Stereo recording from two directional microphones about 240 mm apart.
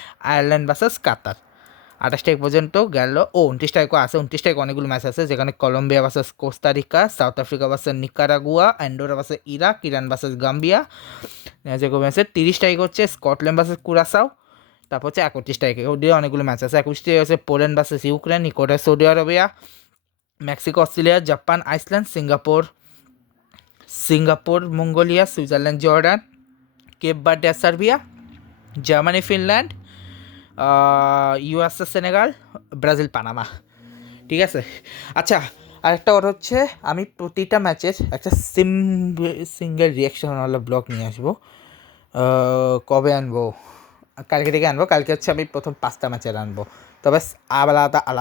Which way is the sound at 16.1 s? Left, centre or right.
Left.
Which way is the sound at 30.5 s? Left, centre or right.
Left.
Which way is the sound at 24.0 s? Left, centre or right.
Left.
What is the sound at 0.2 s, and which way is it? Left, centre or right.
Speech, left.